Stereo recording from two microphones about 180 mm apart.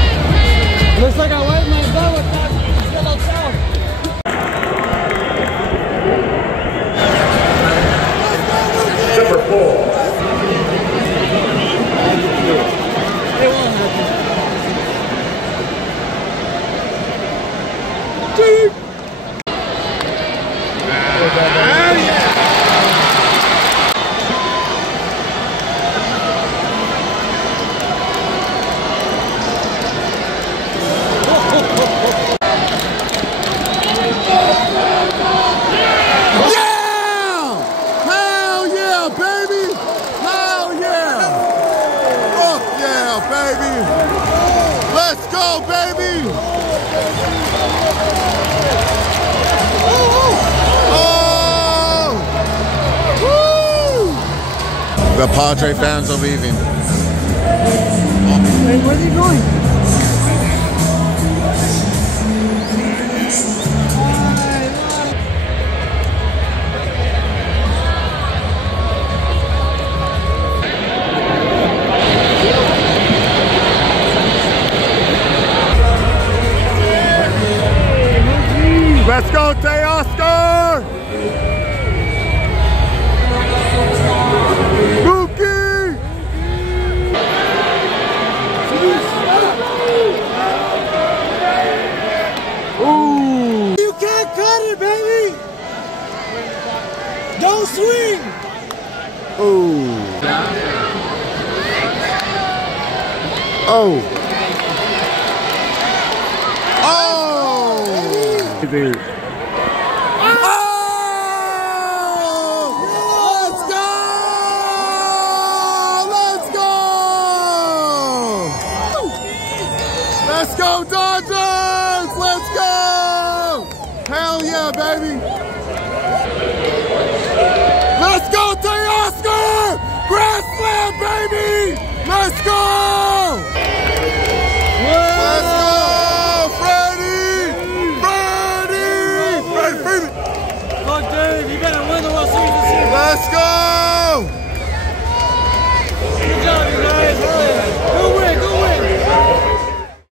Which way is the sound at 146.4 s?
35° left (ahead or behind).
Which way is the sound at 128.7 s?
10° left (ahead or behind).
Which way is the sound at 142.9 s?
Centre (ahead or behind).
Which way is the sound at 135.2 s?
Centre (ahead or behind).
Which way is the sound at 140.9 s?
30° left (ahead or behind).